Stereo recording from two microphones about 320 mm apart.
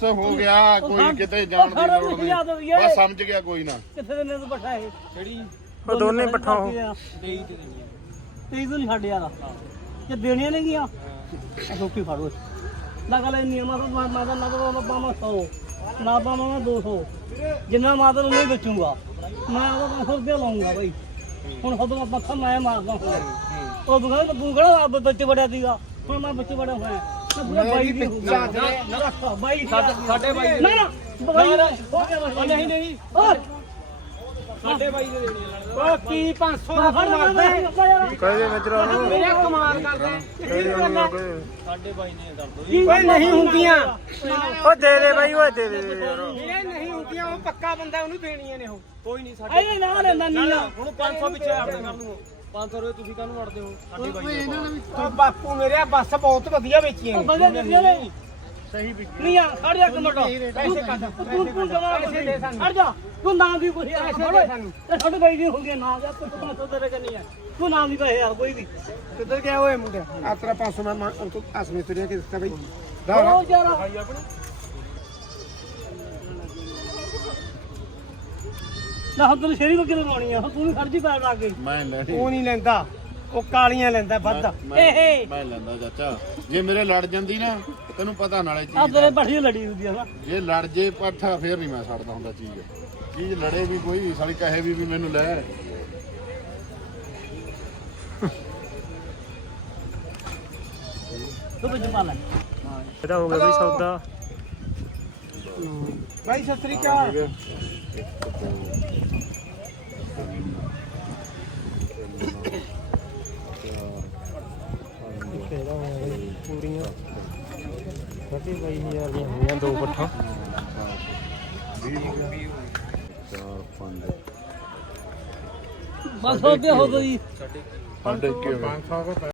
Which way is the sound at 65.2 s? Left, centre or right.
Right.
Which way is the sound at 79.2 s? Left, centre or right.
Centre.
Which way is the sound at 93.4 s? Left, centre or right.
Centre.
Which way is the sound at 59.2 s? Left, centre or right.
Right.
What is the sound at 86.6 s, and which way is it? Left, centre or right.
Speech, centre.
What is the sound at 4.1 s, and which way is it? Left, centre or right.
A man's voice, centre.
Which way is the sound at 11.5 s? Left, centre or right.
Right.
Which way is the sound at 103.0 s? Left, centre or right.
Centre.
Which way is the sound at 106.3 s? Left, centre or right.
Right.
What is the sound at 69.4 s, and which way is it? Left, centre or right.
Speech, centre.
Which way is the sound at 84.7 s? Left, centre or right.
Right.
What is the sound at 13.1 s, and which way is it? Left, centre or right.
Speech, right.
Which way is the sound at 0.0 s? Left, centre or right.
Right.